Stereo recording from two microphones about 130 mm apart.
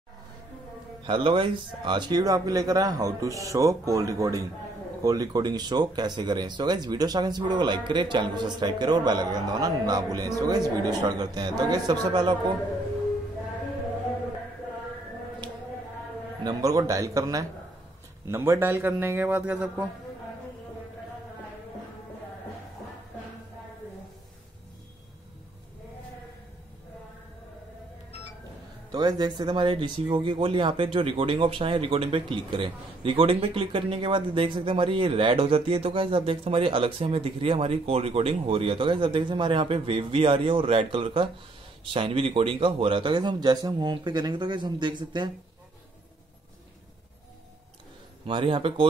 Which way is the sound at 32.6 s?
45° right (ahead or behind).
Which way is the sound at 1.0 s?
40° right (ahead or behind).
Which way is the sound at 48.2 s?
40° right (ahead or behind).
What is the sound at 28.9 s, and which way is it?
Speech, 30° right (ahead or behind).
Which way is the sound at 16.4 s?
30° right (ahead or behind).